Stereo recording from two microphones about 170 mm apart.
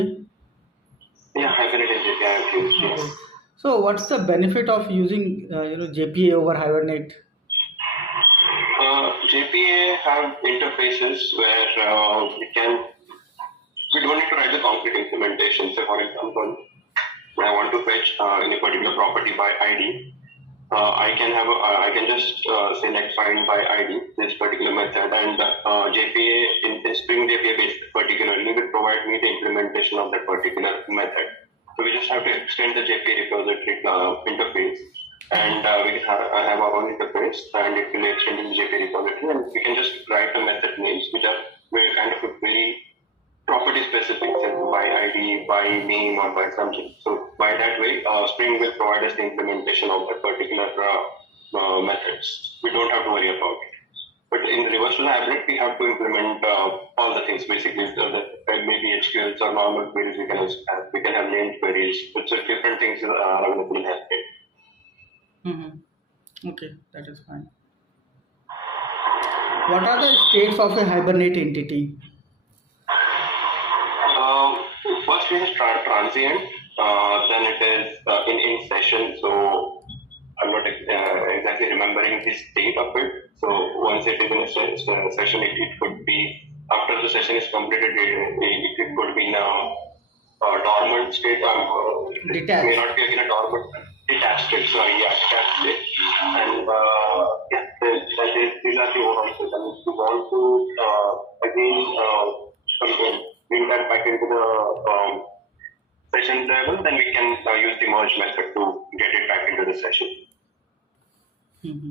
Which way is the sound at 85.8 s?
25° right (ahead or behind).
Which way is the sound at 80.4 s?
20° right (ahead or behind).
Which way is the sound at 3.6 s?
30° right (ahead or behind).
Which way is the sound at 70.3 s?
35° right (ahead or behind).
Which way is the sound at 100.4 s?
25° right (ahead or behind).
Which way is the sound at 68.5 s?
25° right (ahead or behind).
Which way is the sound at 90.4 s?
25° right (ahead or behind).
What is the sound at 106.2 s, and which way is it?
Speech, 25° right (ahead or behind).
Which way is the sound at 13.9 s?
25° right (ahead or behind).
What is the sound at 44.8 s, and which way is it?
Speech, 20° right (ahead or behind).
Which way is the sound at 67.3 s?
55° right (ahead or behind).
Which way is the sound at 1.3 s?
25° right (ahead or behind).